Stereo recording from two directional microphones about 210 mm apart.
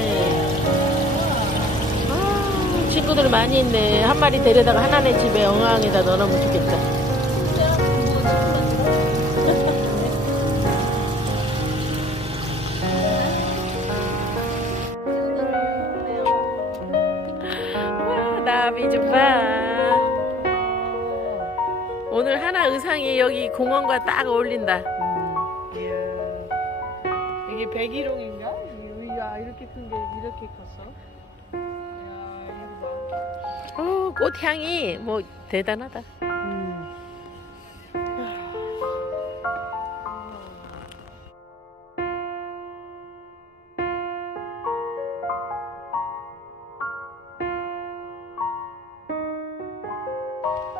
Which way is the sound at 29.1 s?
15° right (ahead or behind).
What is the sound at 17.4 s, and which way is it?
Music, 5° right (ahead or behind).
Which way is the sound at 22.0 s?
5° right (ahead or behind).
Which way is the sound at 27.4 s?
35° right (ahead or behind).